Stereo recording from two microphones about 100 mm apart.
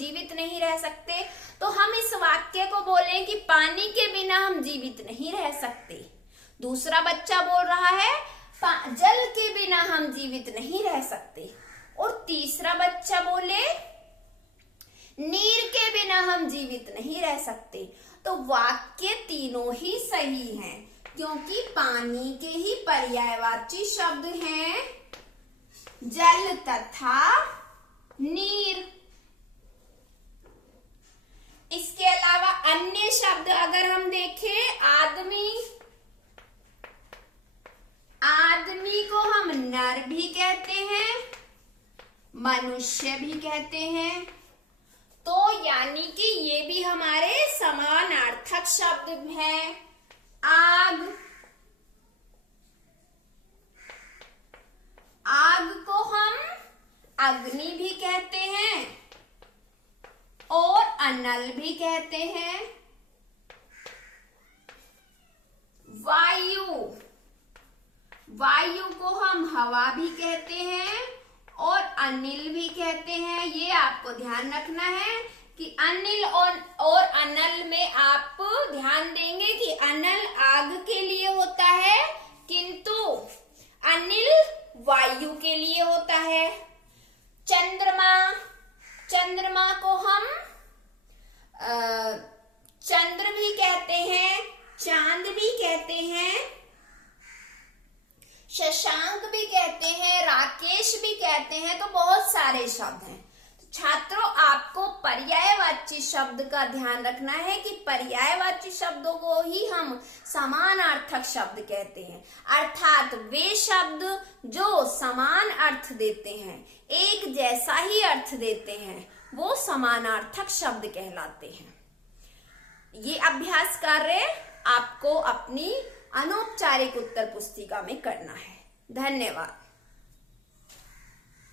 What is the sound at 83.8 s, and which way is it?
A child's voice, 90° right.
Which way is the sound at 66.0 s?
30° right (ahead or behind).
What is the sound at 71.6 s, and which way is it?
A woman's voice, 5° right (ahead or behind).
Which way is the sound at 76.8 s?
60° right (ahead or behind).